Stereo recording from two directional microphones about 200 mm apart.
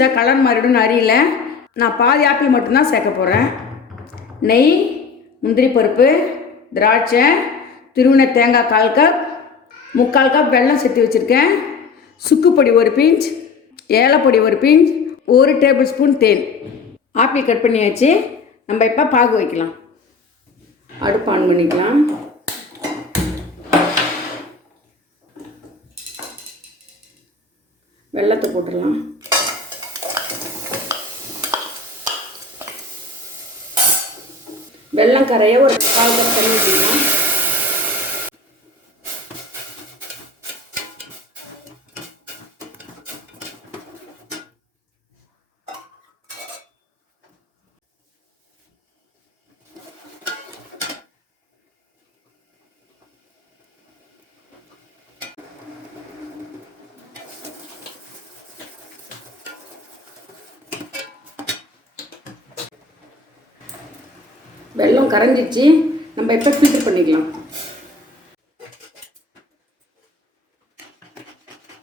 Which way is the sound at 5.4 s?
50° left (ahead or behind).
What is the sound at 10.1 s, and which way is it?
A woman's voice, 50° left (ahead or behind).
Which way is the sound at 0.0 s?
50° left (ahead or behind).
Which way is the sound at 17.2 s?
35° left (ahead or behind).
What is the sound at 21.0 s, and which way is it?
Speech, 25° right (ahead or behind).